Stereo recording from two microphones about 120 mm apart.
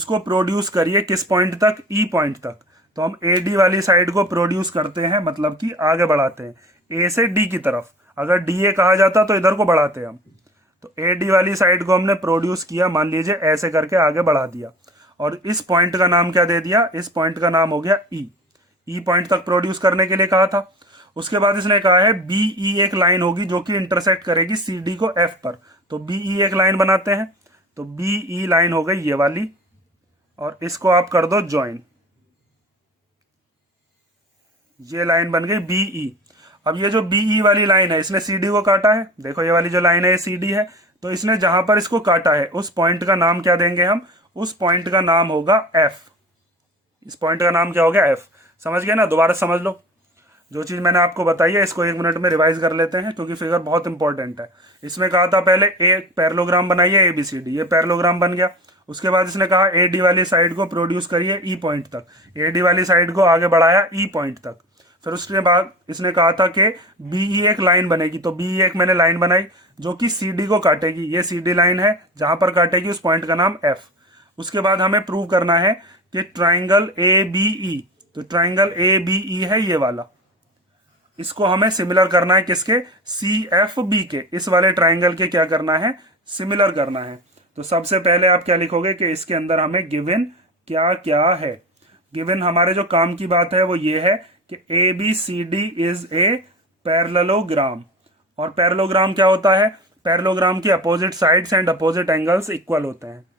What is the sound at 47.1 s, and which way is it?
Speech, 35° right (ahead or behind).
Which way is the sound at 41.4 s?
35° right (ahead or behind).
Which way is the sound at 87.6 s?
60° right (ahead or behind).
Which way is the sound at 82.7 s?
35° right (ahead or behind).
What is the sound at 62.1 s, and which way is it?
Speech, 30° right (ahead or behind).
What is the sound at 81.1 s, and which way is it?
Speech, 45° right (ahead or behind).